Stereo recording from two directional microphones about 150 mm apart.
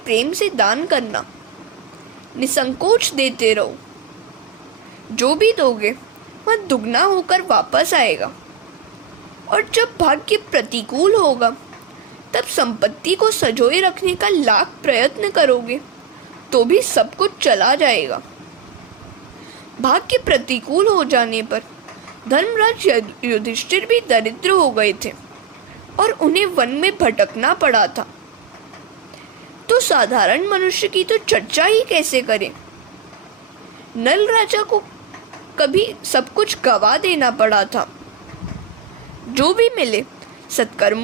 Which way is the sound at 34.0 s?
65° right (ahead or behind).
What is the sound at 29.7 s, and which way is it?
Speech, 75° right (ahead or behind).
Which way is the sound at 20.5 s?
75° right (ahead or behind).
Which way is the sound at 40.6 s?
70° right (ahead or behind).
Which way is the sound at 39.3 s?
90° right.